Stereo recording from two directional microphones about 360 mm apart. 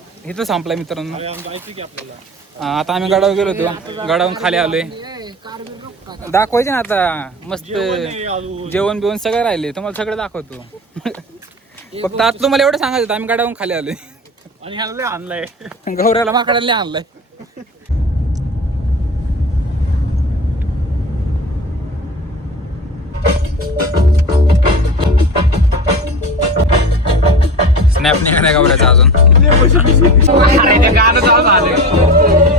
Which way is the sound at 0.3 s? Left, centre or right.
Centre.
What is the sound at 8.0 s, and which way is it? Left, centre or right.
Speech, centre.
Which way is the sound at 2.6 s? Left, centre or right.
Centre.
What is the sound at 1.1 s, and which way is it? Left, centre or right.
Speech, centre.